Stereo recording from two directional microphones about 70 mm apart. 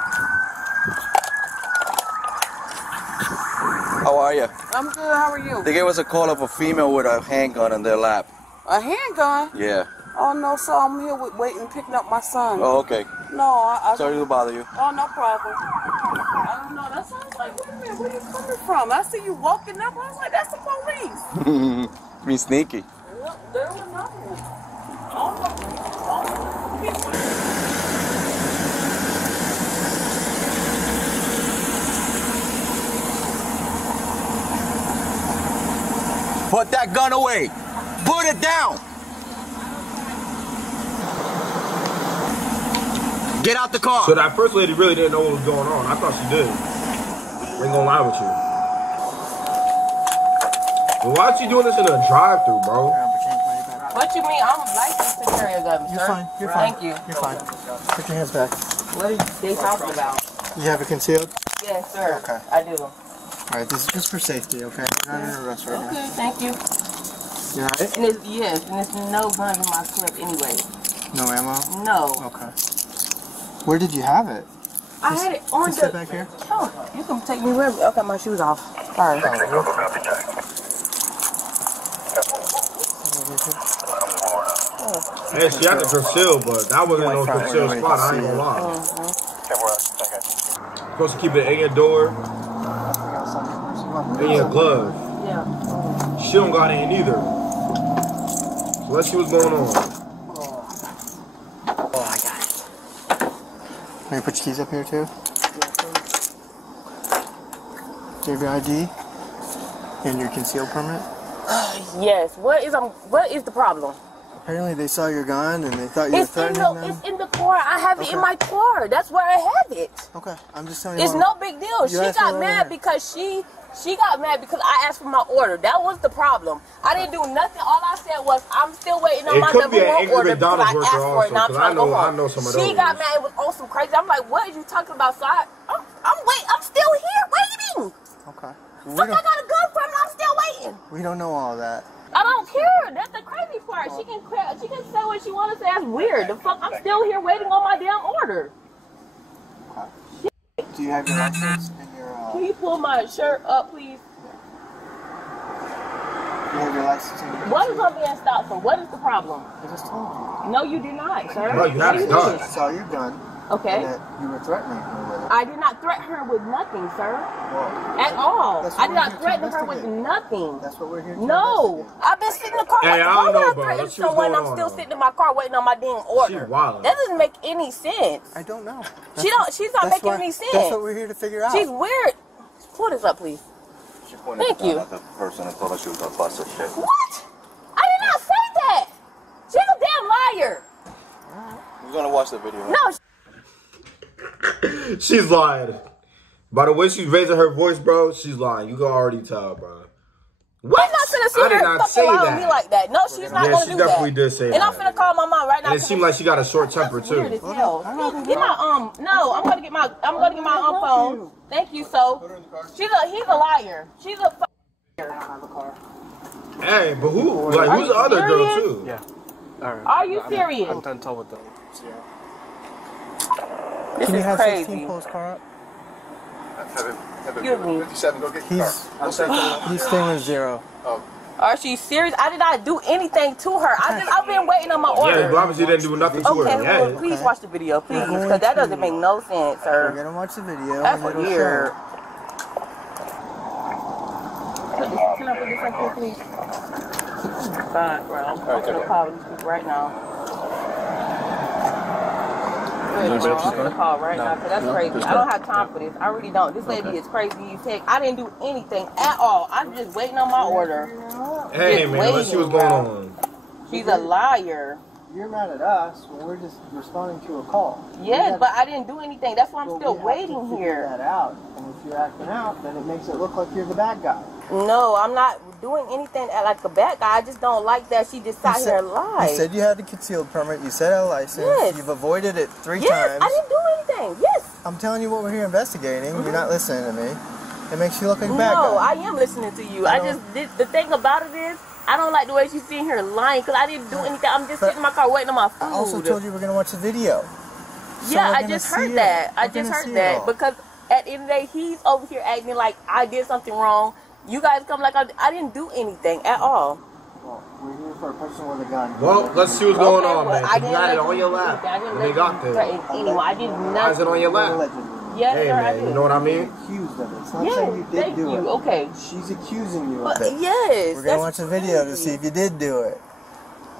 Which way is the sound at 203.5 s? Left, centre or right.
Right.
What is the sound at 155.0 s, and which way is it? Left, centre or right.
Speech, centre.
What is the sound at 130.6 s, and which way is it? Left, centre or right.
Speech, centre.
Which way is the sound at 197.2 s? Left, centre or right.
Right.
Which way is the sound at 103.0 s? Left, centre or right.
Centre.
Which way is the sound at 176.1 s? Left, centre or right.
Right.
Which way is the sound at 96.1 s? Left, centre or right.
Right.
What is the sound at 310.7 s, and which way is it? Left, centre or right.
A man's voice, right.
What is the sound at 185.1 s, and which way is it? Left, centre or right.
Speech, centre.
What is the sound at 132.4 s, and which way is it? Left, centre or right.
Speech, centre.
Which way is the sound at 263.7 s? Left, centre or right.
Centre.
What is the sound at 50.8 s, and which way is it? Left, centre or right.
Doorbell, centre.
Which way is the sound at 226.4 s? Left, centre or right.
Centre.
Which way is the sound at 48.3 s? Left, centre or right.
Centre.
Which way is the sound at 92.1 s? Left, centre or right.
Centre.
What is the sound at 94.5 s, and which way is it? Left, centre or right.
Speech, centre.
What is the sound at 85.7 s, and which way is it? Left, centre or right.
Speech, centre.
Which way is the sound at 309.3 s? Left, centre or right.
Right.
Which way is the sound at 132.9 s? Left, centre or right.
Centre.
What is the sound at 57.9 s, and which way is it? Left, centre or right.
Speech, centre.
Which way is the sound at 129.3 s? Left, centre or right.
Right.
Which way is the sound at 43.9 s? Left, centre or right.
Right.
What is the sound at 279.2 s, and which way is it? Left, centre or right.
Speech, centre.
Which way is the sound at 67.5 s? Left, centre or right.
Centre.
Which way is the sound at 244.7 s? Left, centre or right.
Centre.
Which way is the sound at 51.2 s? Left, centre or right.
Right.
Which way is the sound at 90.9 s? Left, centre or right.
Right.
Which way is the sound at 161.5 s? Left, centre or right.
Right.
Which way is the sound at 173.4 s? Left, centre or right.
Centre.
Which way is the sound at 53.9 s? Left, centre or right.
Centre.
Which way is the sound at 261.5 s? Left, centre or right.
Right.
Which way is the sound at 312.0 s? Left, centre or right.
Right.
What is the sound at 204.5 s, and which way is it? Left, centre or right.
Speech, centre.